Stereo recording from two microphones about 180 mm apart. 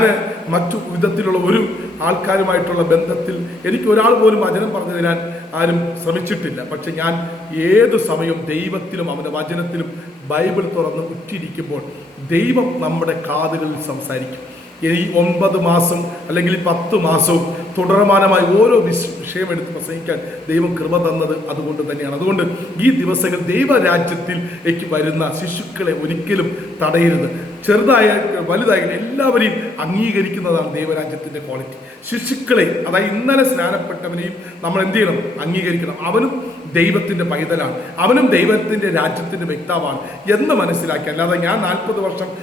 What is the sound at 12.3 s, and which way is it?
A man's voice, 10° right (ahead or behind).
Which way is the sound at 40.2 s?
10° right (ahead or behind).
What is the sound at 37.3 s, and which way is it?
A man's voice, 10° right (ahead or behind).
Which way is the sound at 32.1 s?
10° right (ahead or behind).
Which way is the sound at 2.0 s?
10° right (ahead or behind).